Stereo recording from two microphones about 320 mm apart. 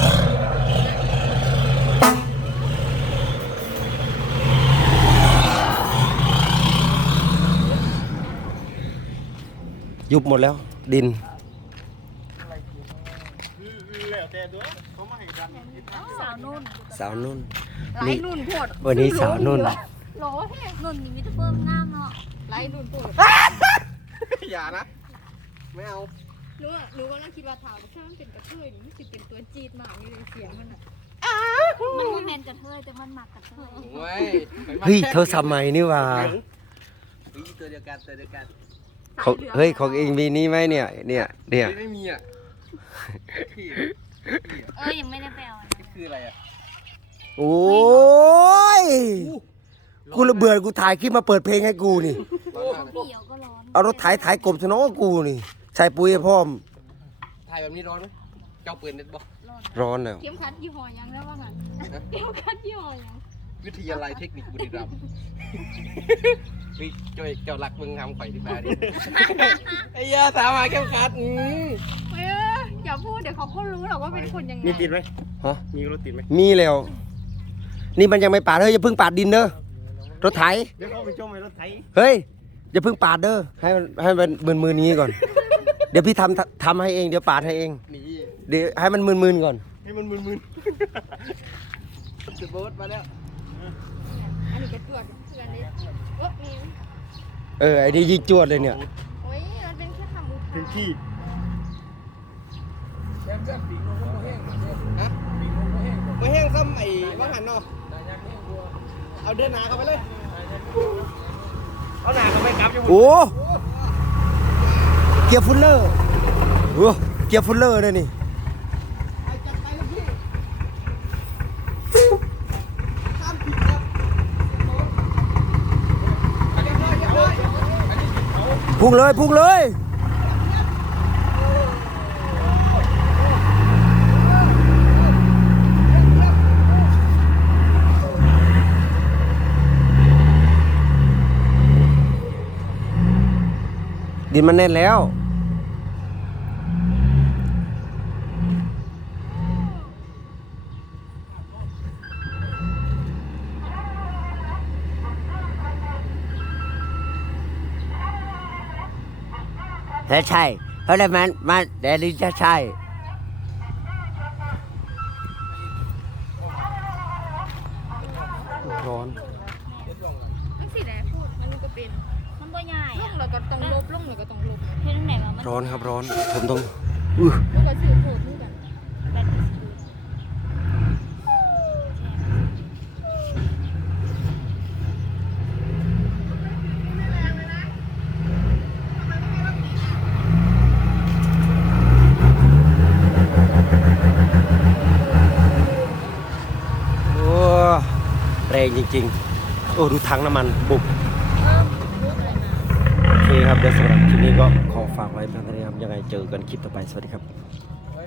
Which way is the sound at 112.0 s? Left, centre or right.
Right.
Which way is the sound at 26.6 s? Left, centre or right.
Left.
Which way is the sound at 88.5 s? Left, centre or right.
Centre.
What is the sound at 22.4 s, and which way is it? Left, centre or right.
Speech, centre.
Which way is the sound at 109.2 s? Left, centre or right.
Left.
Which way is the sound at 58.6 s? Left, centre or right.
Centre.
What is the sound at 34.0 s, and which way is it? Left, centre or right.
Speech, centre.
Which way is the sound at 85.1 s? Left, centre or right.
Left.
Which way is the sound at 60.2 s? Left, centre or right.
Centre.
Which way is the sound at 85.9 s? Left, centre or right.
Centre.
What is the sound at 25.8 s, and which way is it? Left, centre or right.
Speech, centre.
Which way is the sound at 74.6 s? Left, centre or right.
Left.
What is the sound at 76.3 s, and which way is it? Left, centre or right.
A man's voice, centre.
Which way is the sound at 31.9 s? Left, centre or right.
Centre.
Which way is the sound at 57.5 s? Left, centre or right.
Centre.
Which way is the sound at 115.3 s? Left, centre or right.
Centre.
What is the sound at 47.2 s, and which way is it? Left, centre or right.
Music, right.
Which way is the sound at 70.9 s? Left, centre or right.
Right.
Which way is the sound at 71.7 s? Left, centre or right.
Centre.